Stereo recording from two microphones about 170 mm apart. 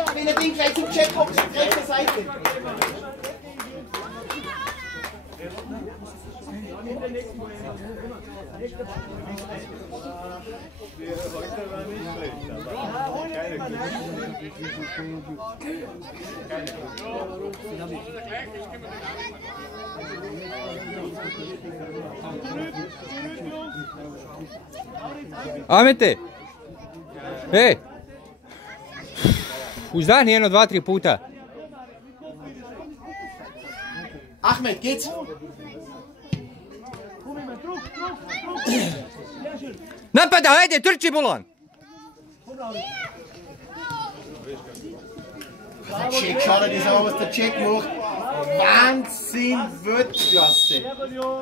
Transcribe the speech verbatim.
Wenn ihr den gleich zum Chat kommt, auf rechter Seite. Heute war nicht schlecht, aber keine Ajmete! Ej! Uzdahni jedno, dva, tri puta. Ahmed, geht's? Napada, ajde, trči Bulan! Check, schau dir das an, was der Check macht. Wahnsinn, Weltklasse!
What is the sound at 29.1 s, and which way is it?
Speech, 20° left (ahead or behind).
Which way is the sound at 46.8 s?
60° left (ahead or behind).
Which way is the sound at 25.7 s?
15° left (ahead or behind).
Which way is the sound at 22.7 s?
30° left (ahead or behind).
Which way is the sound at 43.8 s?
25° right (ahead or behind).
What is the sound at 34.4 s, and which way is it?
Speech, 30° left (ahead or behind).